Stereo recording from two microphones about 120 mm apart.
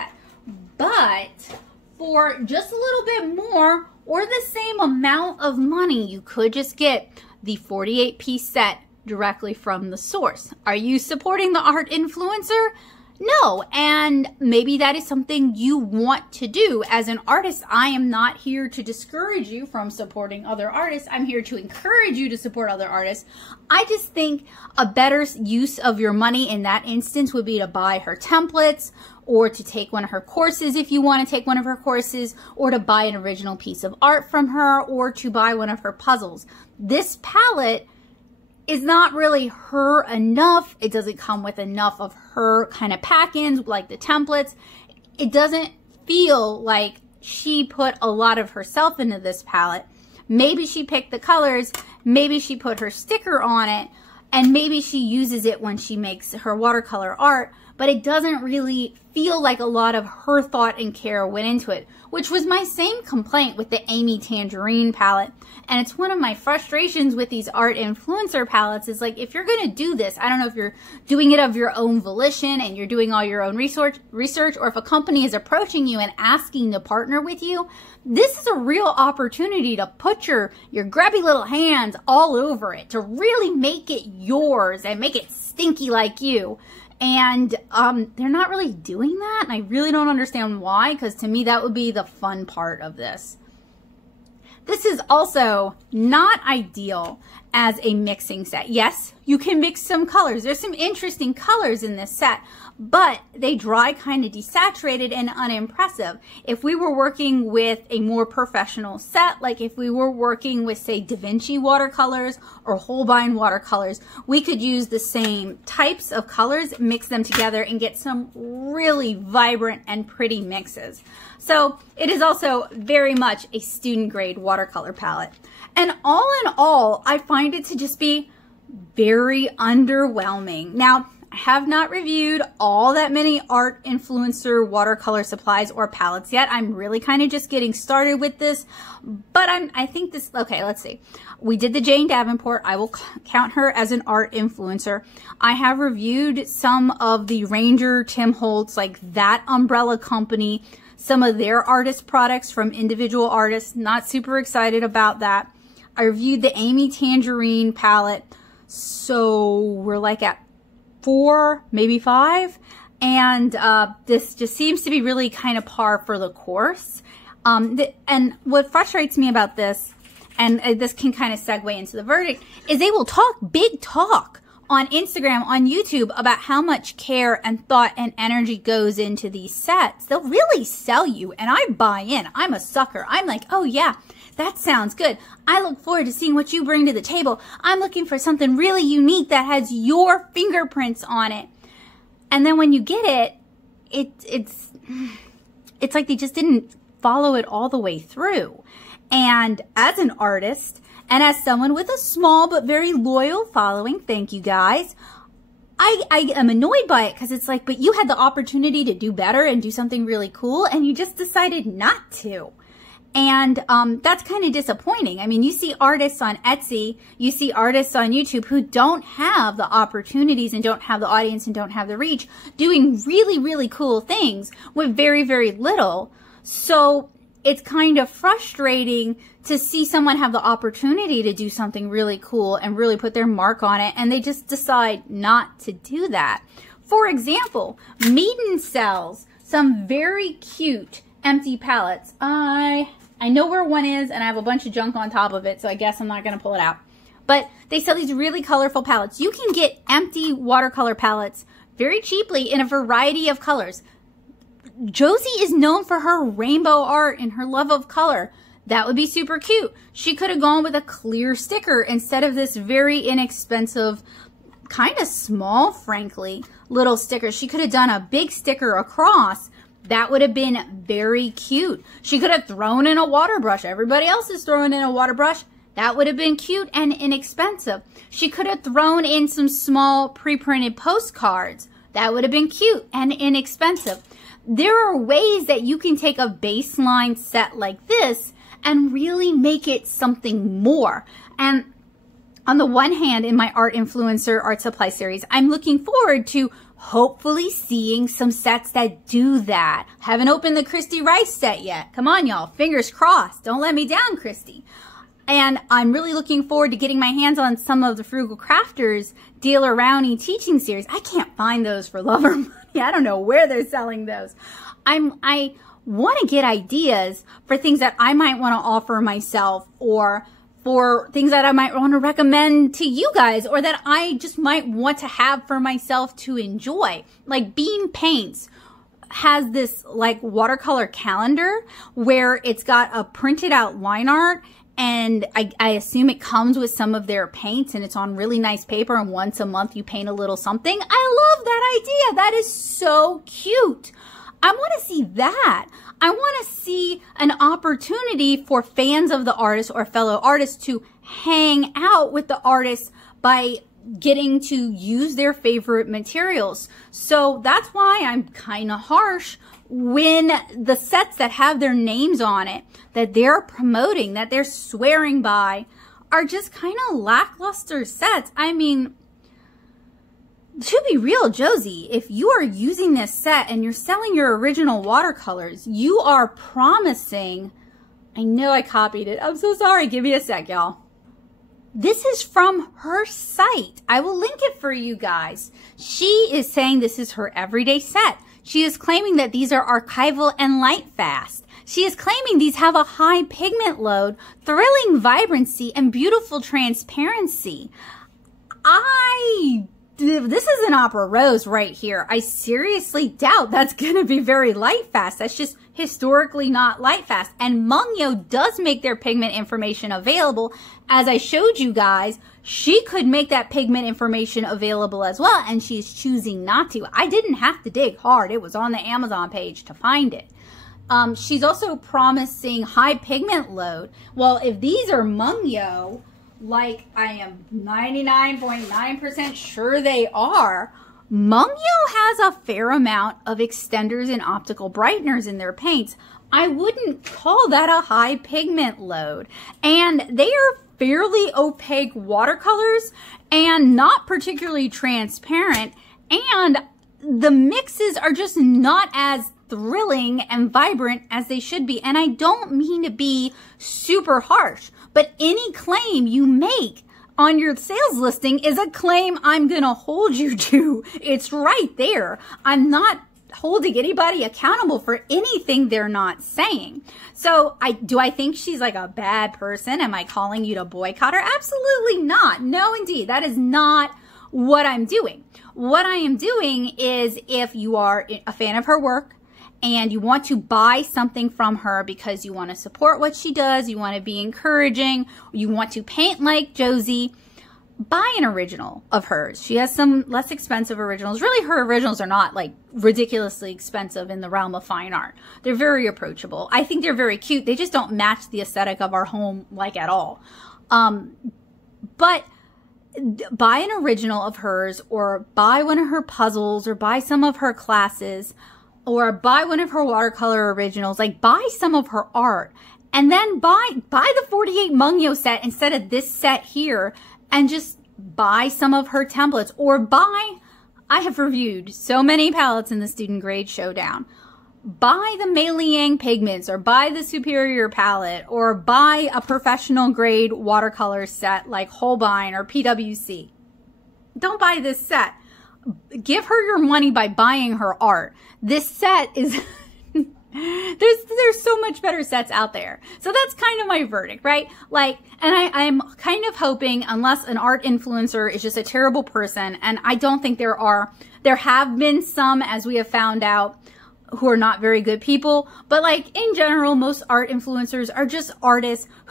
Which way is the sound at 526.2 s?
25° left (ahead or behind).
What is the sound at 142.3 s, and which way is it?
Speech, 40° left (ahead or behind).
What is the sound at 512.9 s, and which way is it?
A woman's voice, 15° left (ahead or behind).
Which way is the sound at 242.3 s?
30° right (ahead or behind).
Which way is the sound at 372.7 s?
20° left (ahead or behind).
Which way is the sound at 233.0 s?
25° left (ahead or behind).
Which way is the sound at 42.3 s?
40° left (ahead or behind).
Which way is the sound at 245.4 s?
40° left (ahead or behind).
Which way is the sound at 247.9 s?
25° left (ahead or behind).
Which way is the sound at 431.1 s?
5° left (ahead or behind).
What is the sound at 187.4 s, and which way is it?
A woman's voice, centre (ahead or behind).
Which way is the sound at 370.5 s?
5° left (ahead or behind).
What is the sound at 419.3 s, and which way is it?
Speech, 20° left (ahead or behind).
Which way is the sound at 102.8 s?
10° left (ahead or behind).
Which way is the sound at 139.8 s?
20° left (ahead or behind).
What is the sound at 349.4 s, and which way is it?
A woman's voice, centre (ahead or behind).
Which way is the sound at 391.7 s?
Centre (ahead or behind).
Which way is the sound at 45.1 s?
35° left (ahead or behind).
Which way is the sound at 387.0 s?
10° left (ahead or behind).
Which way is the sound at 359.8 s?
15° left (ahead or behind).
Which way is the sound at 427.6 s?
90° left.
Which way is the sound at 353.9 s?
50° left (ahead or behind).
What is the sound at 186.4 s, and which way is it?
A woman's voice, 20° left (ahead or behind).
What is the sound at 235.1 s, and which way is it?
A woman's voice, centre (ahead or behind).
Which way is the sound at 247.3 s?
15° left (ahead or behind).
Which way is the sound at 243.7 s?
15° right (ahead or behind).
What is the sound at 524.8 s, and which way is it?
A woman's voice, 20° left (ahead or behind).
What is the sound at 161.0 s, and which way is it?
Speech, 40° left (ahead or behind).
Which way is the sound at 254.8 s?
Centre (ahead or behind).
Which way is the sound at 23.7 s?
20° left (ahead or behind).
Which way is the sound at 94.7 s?
20° left (ahead or behind).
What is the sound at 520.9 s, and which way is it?
A woman's voice, 20° left (ahead or behind).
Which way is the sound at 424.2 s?
50° left (ahead or behind).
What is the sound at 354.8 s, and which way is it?
A woman's voice, 25° left (ahead or behind).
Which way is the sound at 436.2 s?
55° left (ahead or behind).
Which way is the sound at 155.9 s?
30° left (ahead or behind).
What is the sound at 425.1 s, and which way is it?
Speech, 70° left (ahead or behind).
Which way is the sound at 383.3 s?
25° left (ahead or behind).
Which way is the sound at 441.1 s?
20° left (ahead or behind).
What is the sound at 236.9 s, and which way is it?
A woman's voice, 15° left (ahead or behind).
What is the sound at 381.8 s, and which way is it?
A woman's voice, 10° left (ahead or behind).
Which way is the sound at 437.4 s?
30° left (ahead or behind).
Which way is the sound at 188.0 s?
30° left (ahead or behind).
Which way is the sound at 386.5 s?
5° right (ahead or behind).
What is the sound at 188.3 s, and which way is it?
A woman's voice, 5° left (ahead or behind).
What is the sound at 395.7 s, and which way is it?
A woman's voice, 15° left (ahead or behind).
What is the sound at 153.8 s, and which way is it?
A woman's voice, centre (ahead or behind).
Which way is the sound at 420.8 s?
30° left (ahead or behind).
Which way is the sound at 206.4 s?
5° left (ahead or behind).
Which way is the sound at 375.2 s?
35° left (ahead or behind).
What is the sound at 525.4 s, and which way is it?
A woman's voice, 10° left (ahead or behind).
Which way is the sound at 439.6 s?
5° left (ahead or behind).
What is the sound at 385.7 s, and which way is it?
A woman's voice, 40° left (ahead or behind).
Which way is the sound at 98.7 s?
10° left (ahead or behind).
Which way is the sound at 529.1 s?
25° left (ahead or behind).